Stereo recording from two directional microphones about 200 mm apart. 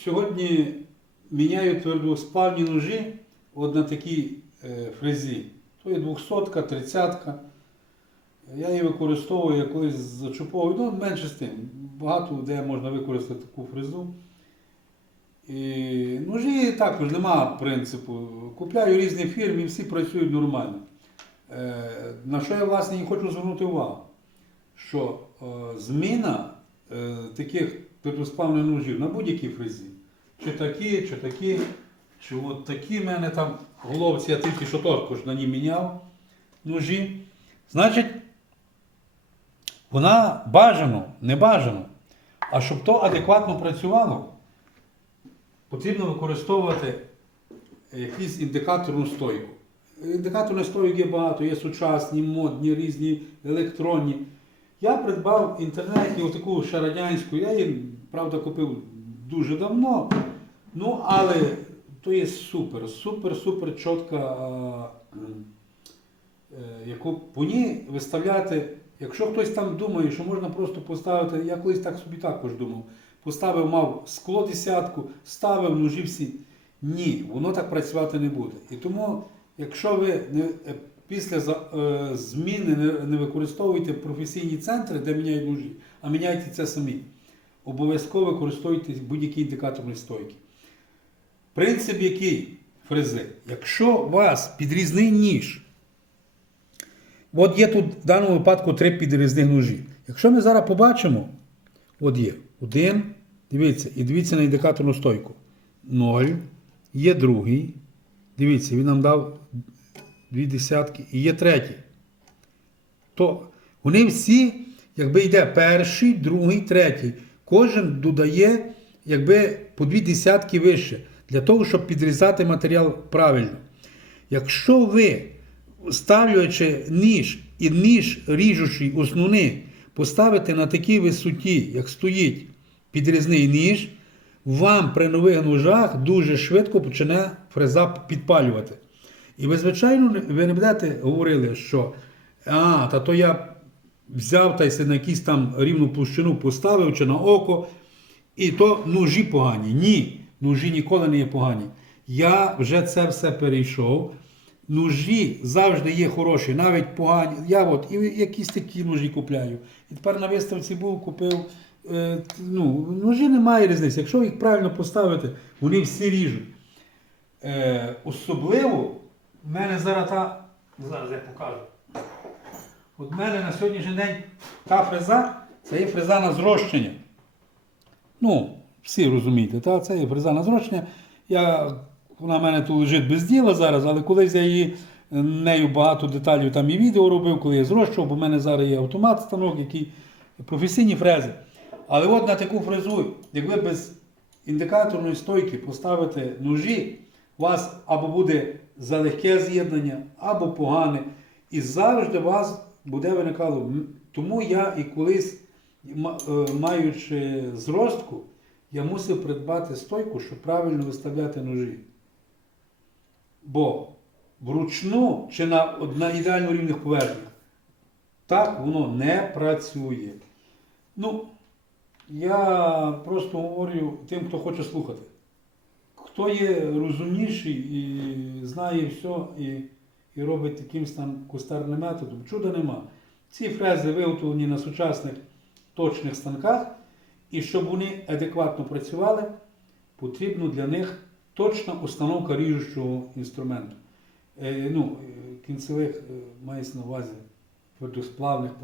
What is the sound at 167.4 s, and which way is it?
Speech, 35° right (ahead or behind).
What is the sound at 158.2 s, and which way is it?
Speech, 45° right (ahead or behind).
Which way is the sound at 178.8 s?
30° right (ahead or behind).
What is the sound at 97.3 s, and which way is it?
A man's voice, 35° right (ahead or behind).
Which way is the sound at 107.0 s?
40° right (ahead or behind).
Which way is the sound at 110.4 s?
40° right (ahead or behind).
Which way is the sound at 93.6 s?
45° right (ahead or behind).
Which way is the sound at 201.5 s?
30° right (ahead or behind).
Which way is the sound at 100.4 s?
20° right (ahead or behind).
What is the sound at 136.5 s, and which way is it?
A man's voice, 30° right (ahead or behind).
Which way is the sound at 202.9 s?
10° right (ahead or behind).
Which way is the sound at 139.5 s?
45° right (ahead or behind).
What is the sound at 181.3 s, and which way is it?
A man's voice, 35° right (ahead or behind).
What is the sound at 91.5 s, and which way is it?
A man's voice, 30° right (ahead or behind).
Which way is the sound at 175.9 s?
30° right (ahead or behind).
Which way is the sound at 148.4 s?
40° right (ahead or behind).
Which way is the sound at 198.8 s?
30° right (ahead or behind).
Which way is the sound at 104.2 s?
55° right (ahead or behind).